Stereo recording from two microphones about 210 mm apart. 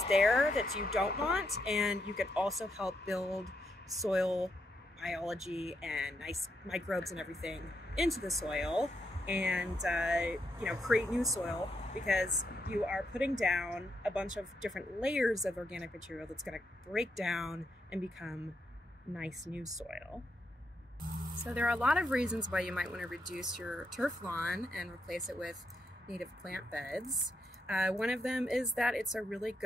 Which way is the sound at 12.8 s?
5° right (ahead or behind).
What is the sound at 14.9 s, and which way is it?
Speech, 5° right (ahead or behind).